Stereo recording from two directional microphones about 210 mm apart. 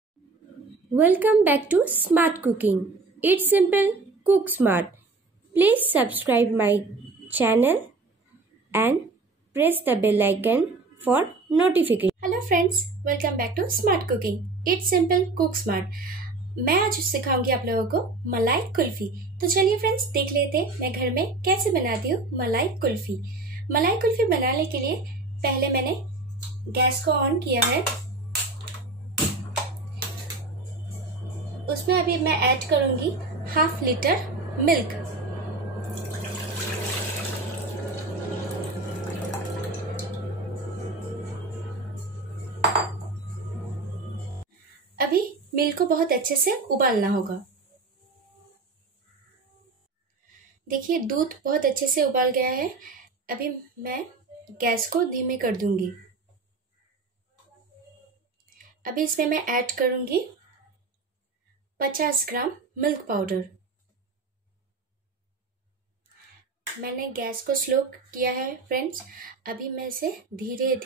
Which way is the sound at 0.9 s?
10° right (ahead or behind).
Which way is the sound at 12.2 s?
40° right (ahead or behind).